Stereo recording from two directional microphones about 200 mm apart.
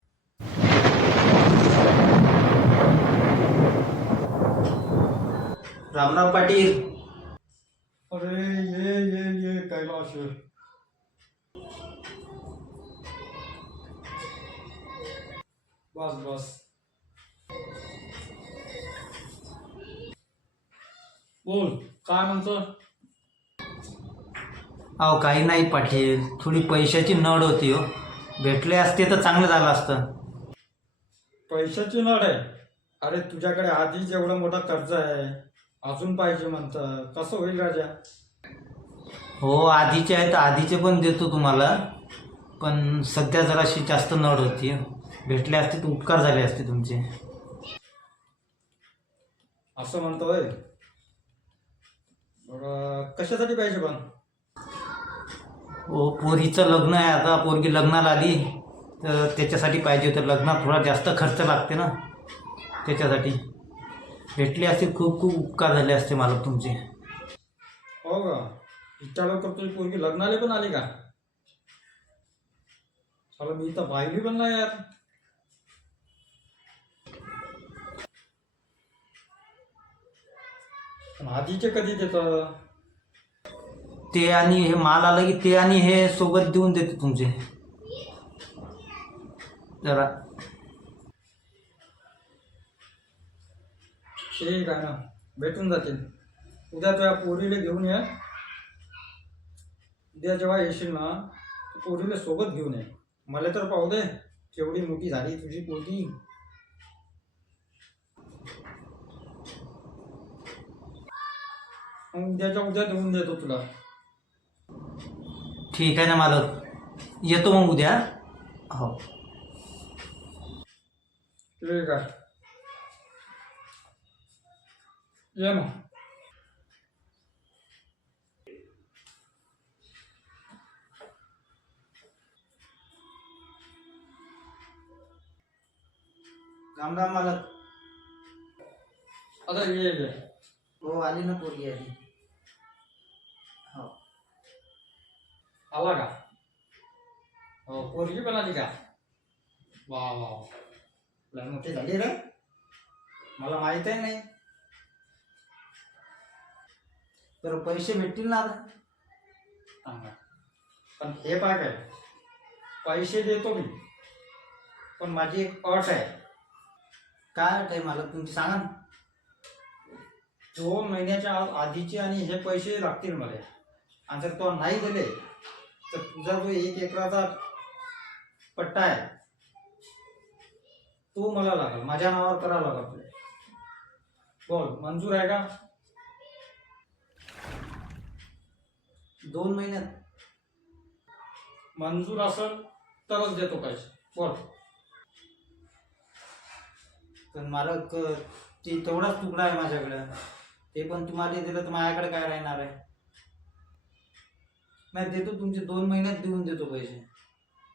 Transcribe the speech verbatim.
रामराम पाटील. अरे ये ये ये कैलाश. बस बस बोल काय म्हणतो. अहो काही नाही पाटील, थोडी पैशाची नड होती हो. भेटले असते तर चांगलं झालं असतं. पैशाची नड आहे? अरे तुझ्याकडे आधीच एवढा मोठा कर्ज आहे, अजून पाहिजे म्हणतं, कसं होईल राजा. हो आधीचे आहे तर आधीचे पण देतो तुम्हाला, पण सध्या जराशी जास्त नड होती. भेटले असते तर उपकार झाले असते तुमचे. असं म्हणतोय. कशासाठी पाहिजे पण. हो पोरीचं लग्न आहे आता, पोरगी लग्नाला आली तर त्याच्यासाठी पाहिजे होतं. लग्नात थोडा जास्त खर्च लागते ना, त्याच्यासाठी भेटले असते. खूप खूप उपकार झाले असते मला तुमचे. हो का, इतक्या लवकर तुझी पोरगी लग्नाला पण आली का. चला मी तर पाहिली पण नाही यार. आधीचे कधी देतं ते, आणि हे माल आलं की ते आणि हे सोबत देऊन देते तुमचे जरा. ठीक आहे ना, भेटून जातील. उद्या तुझ्या पोरीला घेऊन ये. उद्या जेव्हा येशील ना पोरीला सोबत घेऊन ये. मला तर पाहू दे केवढी मोठी झाली तुझी पोरगी. उद्याच्या उद्या देऊन देतो तुला. ठीक आहे ना मालक, येतो मग उद्या. हो ठीक आहे, ये मग. राम राम मालक. आता ये ये. हो आली ना पोरगी आली. हो आला का. हो पोरगी पण आली का. वा वा लय मोठी झाली रे, मला माहित आहे नाही. तर पैसे भेटतील ना आता चांगला. पण हे पाय काय, पैसे देतो मी, पण माझी एक अट आहे. काय अट आहे मला तुमची सांगा. दोन महिन्याच्या आधीचे आणि हे पैसे लागतील मला. आणि जर तो नाही दिले तर तुझा जो एक एकराचा पट्टा आहे तो मला लागेल, माझ्या नावावर करावा लागेल. बोल मंजूर आहे का. दोन महिन्यात मंजूर असेल तरच देतो पैसे. बोल. पण मालक ते तेवढाच तुकडा आहे माझ्याकडे, ते पण तुम्हाला दिलं तर माझ्याकडे काय राहणार आहे. नाही देतो तुमचे दोन महिन्यात देऊन देतो पैसे.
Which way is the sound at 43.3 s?
5° left (ahead or behind).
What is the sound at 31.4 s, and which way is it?
Speech, 20° right (ahead or behind).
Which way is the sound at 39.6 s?
5° left (ahead or behind).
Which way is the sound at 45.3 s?
10° left (ahead or behind).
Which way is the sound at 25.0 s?
5° left (ahead or behind).